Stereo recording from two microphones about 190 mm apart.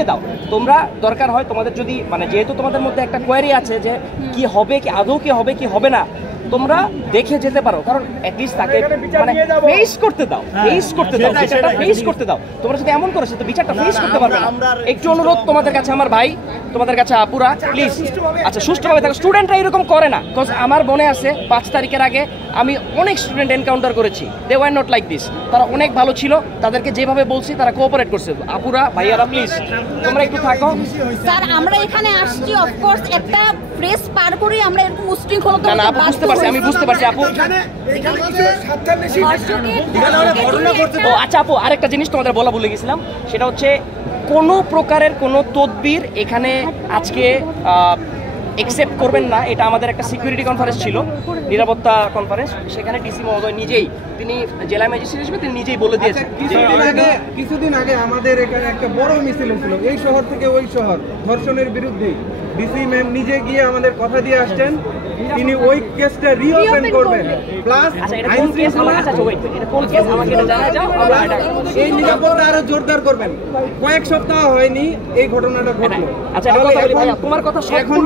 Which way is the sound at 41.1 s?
5° left (ahead or behind).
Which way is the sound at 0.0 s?
5° left (ahead or behind).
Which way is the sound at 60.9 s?
55° right (ahead or behind).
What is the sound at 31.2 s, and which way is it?
A woman's voice, 25° right (ahead or behind).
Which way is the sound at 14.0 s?
50° right (ahead or behind).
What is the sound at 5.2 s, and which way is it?
Speech, 10° left (ahead or behind).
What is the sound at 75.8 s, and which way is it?
A man's voice, 5° left (ahead or behind).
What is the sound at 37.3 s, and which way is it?
Speech, 60° right (ahead or behind).